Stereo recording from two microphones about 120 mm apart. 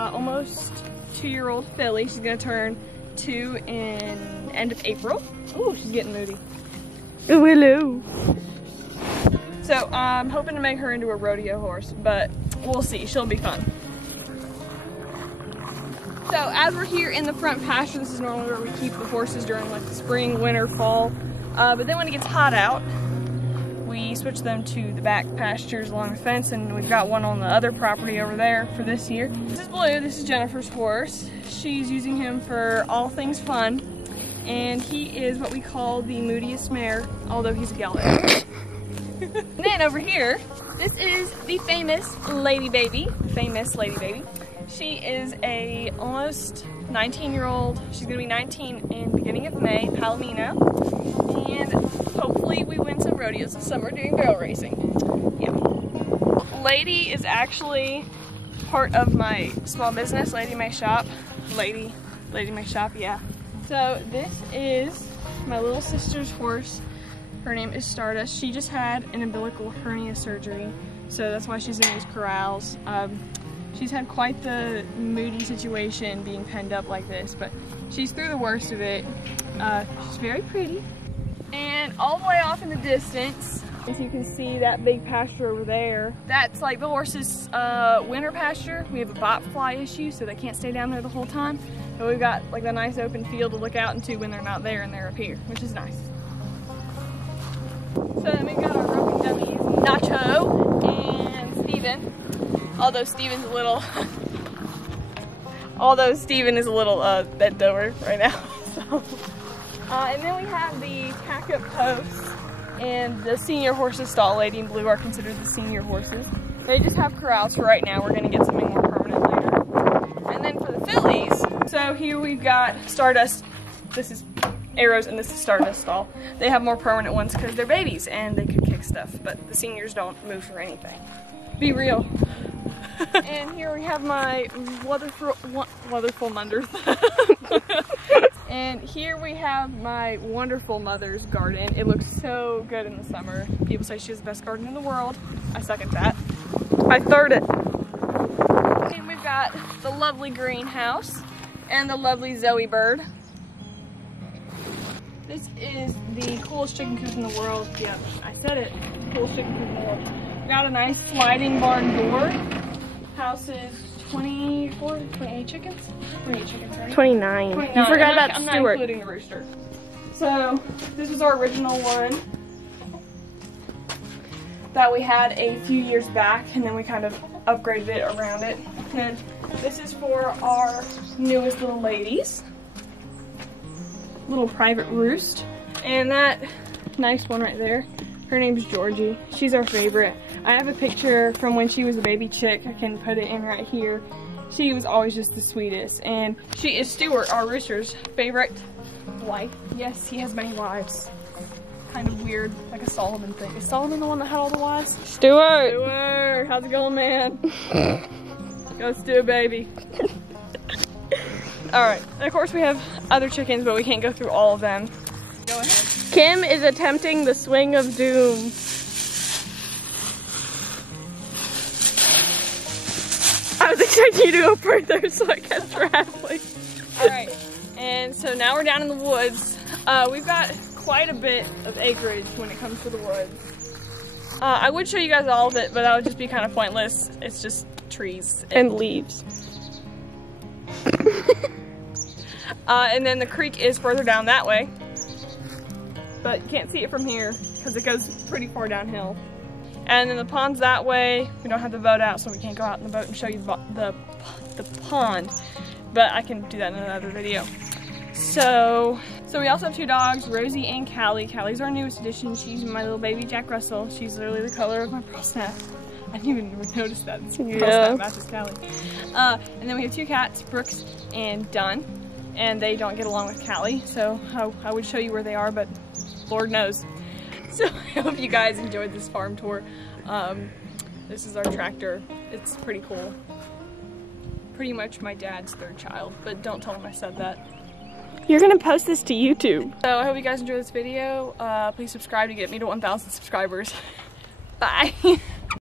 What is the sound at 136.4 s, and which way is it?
A woman's voice, 5° left (ahead or behind).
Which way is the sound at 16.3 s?
10° right (ahead or behind).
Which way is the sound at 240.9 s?
10° right (ahead or behind).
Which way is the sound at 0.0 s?
15° left (ahead or behind).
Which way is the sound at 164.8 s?
15° right (ahead or behind).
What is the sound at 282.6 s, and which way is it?
Speech, 15° left (ahead or behind).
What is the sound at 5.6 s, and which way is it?
Speech, 15° right (ahead or behind).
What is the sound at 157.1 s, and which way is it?
Speech, 10° left (ahead or behind).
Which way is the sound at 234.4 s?
5° left (ahead or behind).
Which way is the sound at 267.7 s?
10° right (ahead or behind).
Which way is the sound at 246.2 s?
15° left (ahead or behind).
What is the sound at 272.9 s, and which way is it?
Speech, 15° left (ahead or behind).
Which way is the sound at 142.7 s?
Centre (ahead or behind).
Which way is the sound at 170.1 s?
10° left (ahead or behind).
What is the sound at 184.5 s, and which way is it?
Speech, 25° right (ahead or behind).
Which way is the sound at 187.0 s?
20° right (ahead or behind).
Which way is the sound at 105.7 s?
Centre (ahead or behind).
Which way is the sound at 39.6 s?
Centre (ahead or behind).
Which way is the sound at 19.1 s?
Centre (ahead or behind).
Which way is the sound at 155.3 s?
15° right (ahead or behind).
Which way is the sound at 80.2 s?
15° left (ahead or behind).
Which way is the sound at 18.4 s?
15° left (ahead or behind).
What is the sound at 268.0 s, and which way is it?
Speech, 15° left (ahead or behind).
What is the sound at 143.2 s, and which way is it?
Speech, 15° left (ahead or behind).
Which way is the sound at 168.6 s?
5° right (ahead or behind).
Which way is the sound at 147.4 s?
20° left (ahead or behind).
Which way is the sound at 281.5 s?
Centre (ahead or behind).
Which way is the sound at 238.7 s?
5° right (ahead or behind).